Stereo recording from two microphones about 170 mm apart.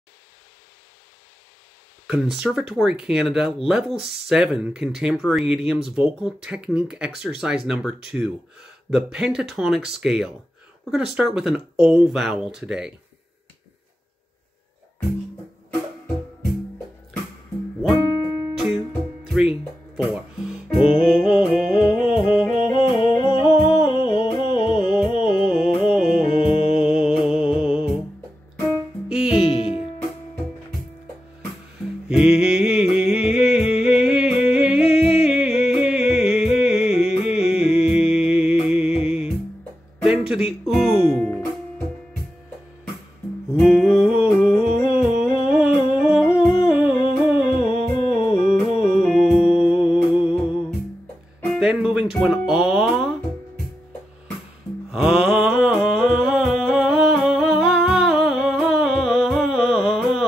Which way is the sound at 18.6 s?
Centre (ahead or behind).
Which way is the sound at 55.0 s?
5° right (ahead or behind).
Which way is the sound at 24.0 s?
25° left (ahead or behind).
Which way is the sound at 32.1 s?
5° right (ahead or behind).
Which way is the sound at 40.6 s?
Centre (ahead or behind).